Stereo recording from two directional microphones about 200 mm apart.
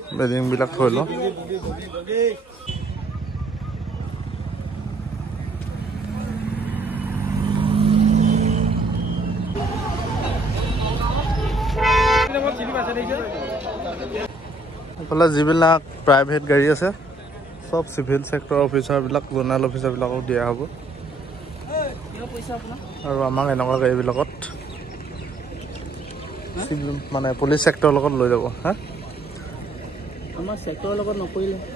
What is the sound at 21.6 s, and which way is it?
Boat, 45° left (ahead or behind).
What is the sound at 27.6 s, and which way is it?
Speech, 5° left (ahead or behind).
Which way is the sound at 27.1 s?
25° left (ahead or behind).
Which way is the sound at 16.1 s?
20° left (ahead or behind).